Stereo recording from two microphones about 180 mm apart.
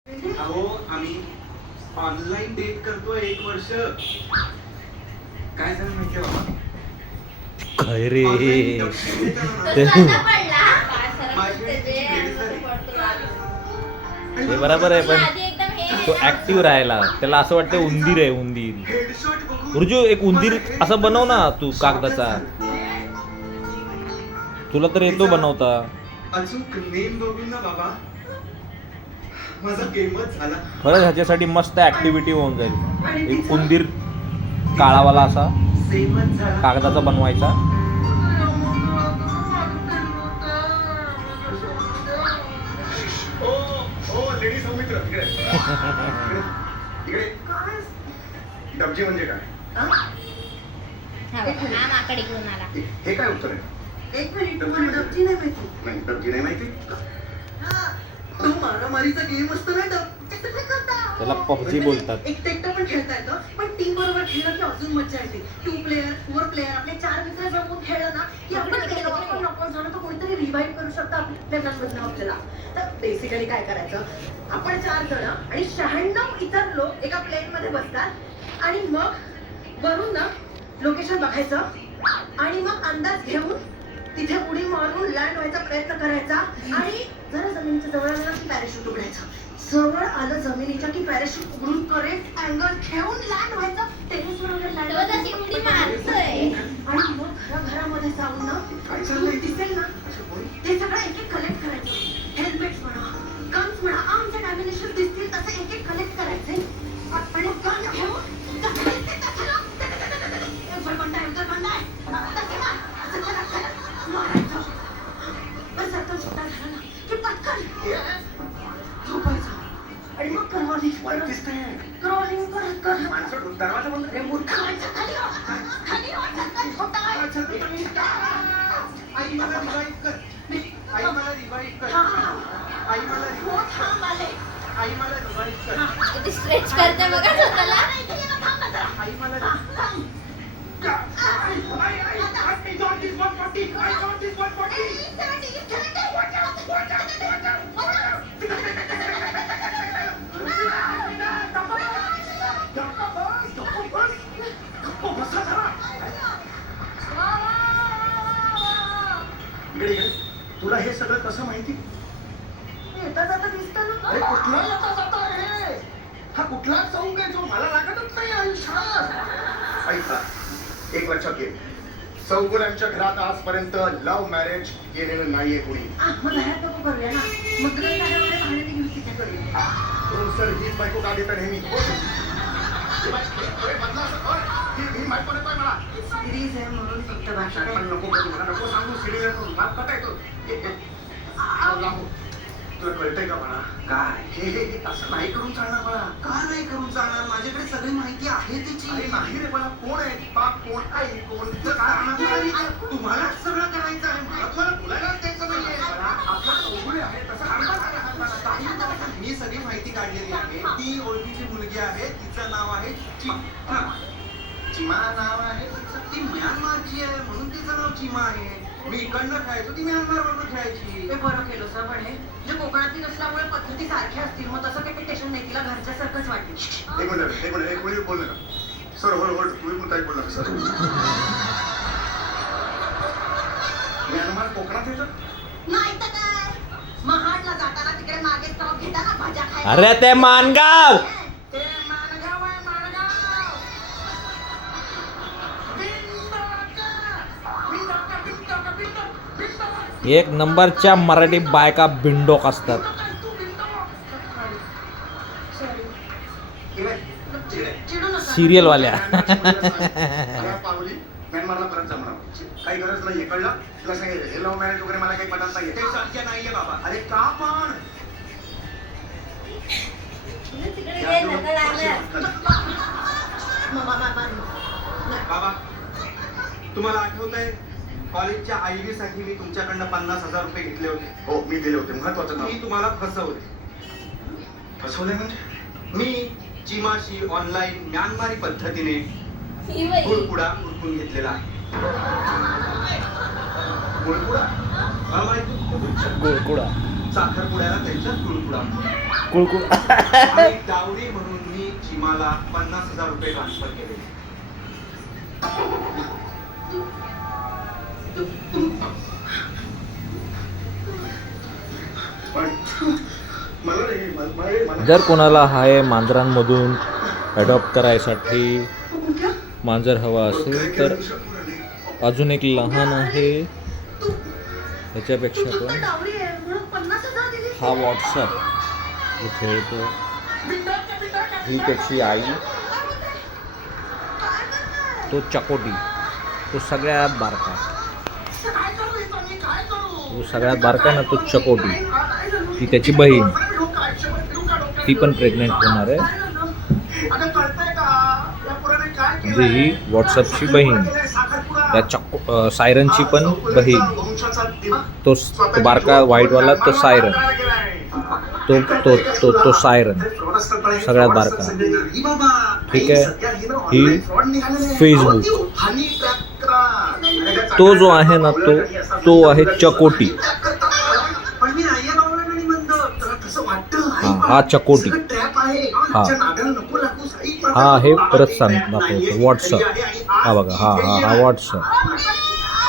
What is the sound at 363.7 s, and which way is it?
Speech, 30° left (ahead or behind).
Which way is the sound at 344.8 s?
Centre (ahead or behind).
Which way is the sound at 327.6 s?
30° left (ahead or behind).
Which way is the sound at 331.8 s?
20° left (ahead or behind).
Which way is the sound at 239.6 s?
25° left (ahead or behind).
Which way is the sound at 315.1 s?
10° left (ahead or behind).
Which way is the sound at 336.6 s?
5° left (ahead or behind).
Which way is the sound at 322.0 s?
30° left (ahead or behind).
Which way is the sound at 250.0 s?
35° left (ahead or behind).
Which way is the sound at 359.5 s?
5° right (ahead or behind).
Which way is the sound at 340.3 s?
5° right (ahead or behind).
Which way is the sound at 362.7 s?
15° right (ahead or behind).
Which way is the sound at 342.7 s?
Centre (ahead or behind).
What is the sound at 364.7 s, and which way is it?
Speech, 5° right (ahead or behind).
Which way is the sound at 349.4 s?
Centre (ahead or behind).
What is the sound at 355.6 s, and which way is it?
Speech, 10° right (ahead or behind).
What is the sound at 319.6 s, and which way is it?
Speech, 30° left (ahead or behind).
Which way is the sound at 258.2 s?
30° left (ahead or behind).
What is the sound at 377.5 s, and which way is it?
Speech, 10° right (ahead or behind).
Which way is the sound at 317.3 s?
20° left (ahead or behind).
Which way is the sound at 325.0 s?
25° left (ahead or behind).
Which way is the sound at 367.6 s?
Centre (ahead or behind).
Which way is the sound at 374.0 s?
5° right (ahead or behind).